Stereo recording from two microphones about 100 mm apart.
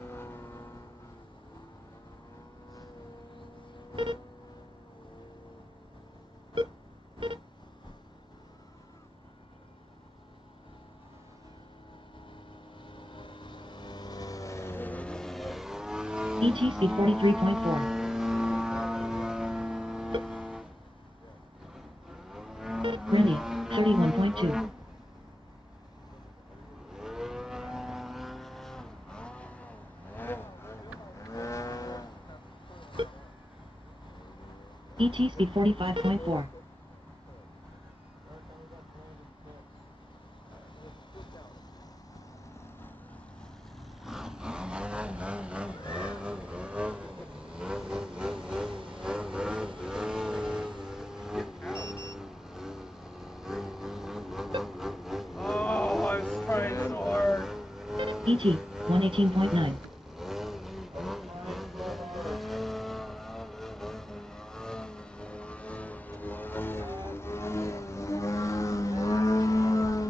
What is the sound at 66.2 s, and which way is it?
Vehicle, 20° left (ahead or behind).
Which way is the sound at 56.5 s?
25° left (ahead or behind).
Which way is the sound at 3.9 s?
55° right (ahead or behind).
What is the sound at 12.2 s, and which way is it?
Vehicle, 55° left (ahead or behind).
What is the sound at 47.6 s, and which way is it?
Vehicle, 10° right (ahead or behind).